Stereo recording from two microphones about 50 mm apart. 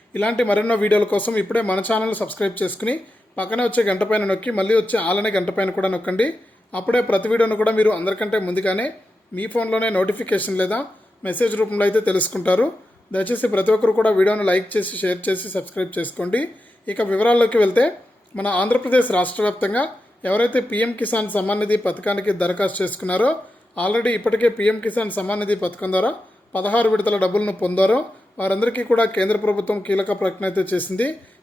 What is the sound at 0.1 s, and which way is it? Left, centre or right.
Speech, left.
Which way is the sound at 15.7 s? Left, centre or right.
Left.